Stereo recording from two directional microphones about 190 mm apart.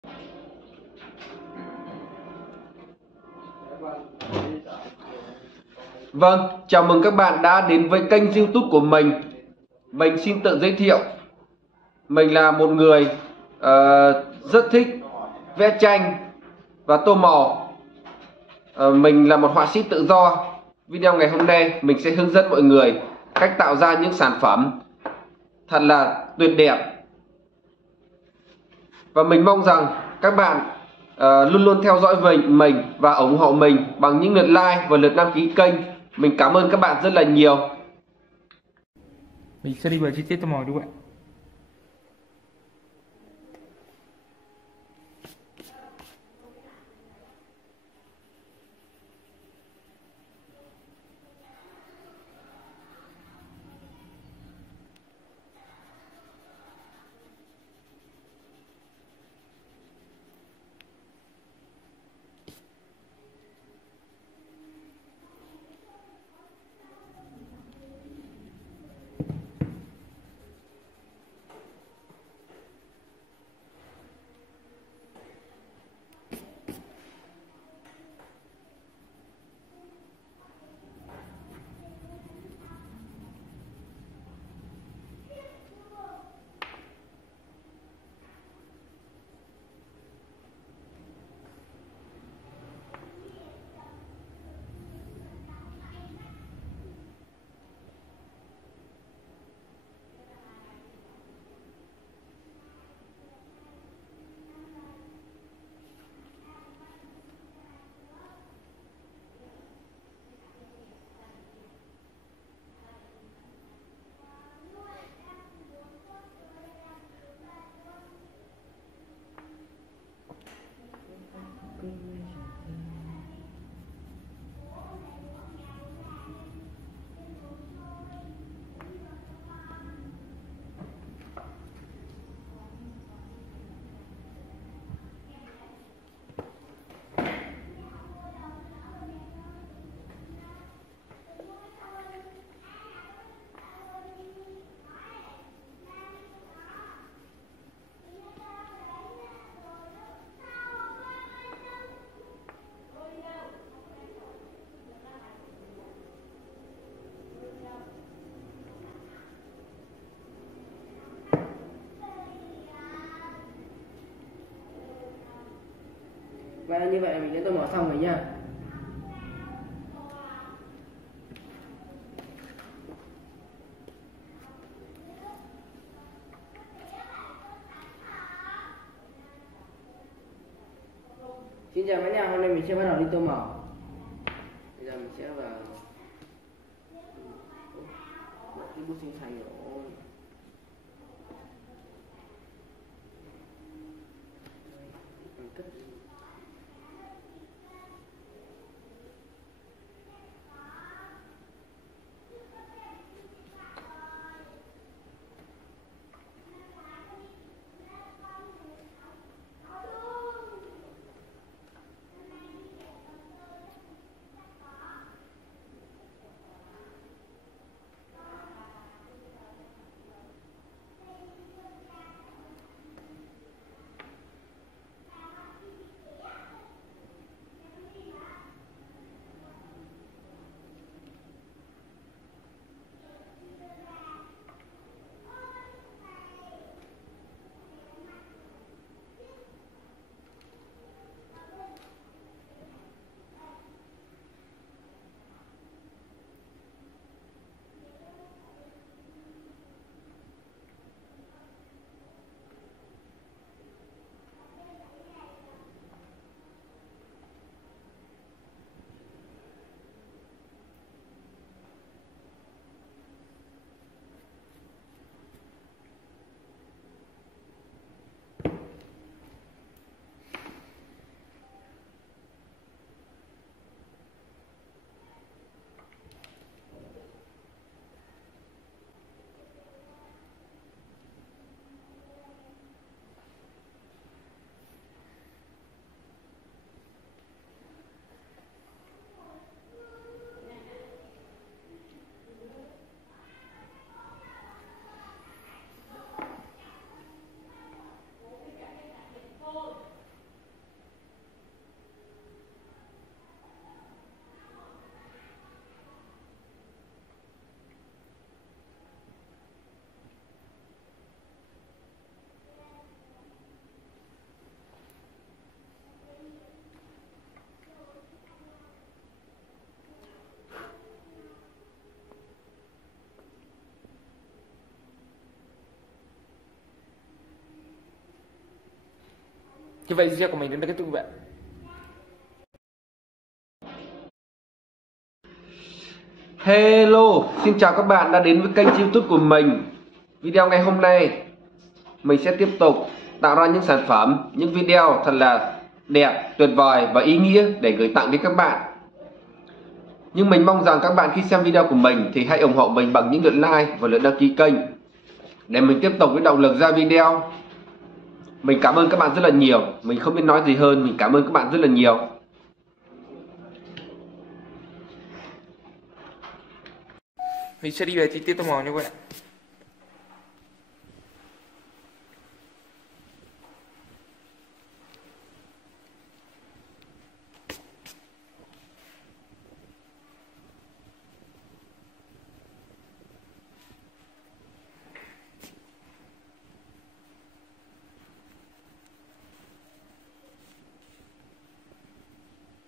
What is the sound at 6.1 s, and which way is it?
A man's voice, 5° right (ahead or behind).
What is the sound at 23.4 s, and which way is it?
A man's voice, 5° right (ahead or behind).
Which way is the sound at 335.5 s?
5° right (ahead or behind).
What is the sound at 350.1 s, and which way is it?
A man's voice, centre (ahead or behind).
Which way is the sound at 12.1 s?
5° right (ahead or behind).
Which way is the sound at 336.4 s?
5° right (ahead or behind).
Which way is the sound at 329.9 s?
25° right (ahead or behind).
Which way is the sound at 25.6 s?
5° right (ahead or behind).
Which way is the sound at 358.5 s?
Centre (ahead or behind).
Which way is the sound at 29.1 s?
Centre (ahead or behind).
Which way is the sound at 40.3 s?
Centre (ahead or behind).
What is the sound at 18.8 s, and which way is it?
A man's voice, centre (ahead or behind).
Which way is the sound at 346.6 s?
5° right (ahead or behind).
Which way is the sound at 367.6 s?
5° left (ahead or behind).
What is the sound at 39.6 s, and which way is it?
Speech, 20° right (ahead or behind).